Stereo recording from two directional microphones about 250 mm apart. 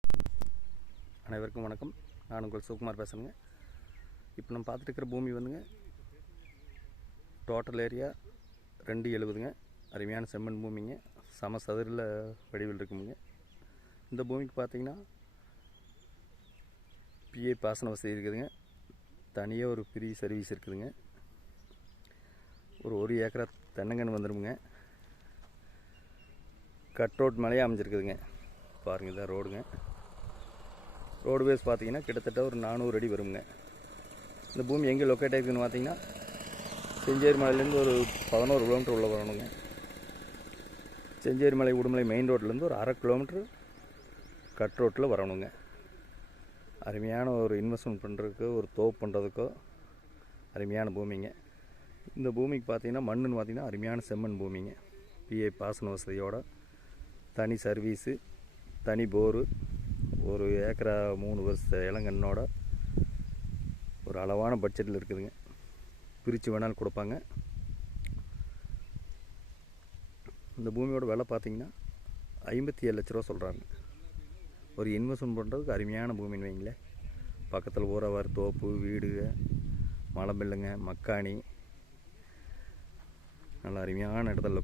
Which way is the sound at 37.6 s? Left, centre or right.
Left.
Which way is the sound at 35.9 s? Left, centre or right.
Right.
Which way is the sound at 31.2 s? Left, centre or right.
Centre.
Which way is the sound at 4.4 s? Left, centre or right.
Centre.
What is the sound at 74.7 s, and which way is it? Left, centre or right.
Speech, centre.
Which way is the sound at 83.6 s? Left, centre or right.
Centre.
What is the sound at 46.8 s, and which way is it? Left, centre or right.
Speech, centre.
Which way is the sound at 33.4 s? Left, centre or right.
Right.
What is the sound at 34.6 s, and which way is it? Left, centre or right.
Speech, centre.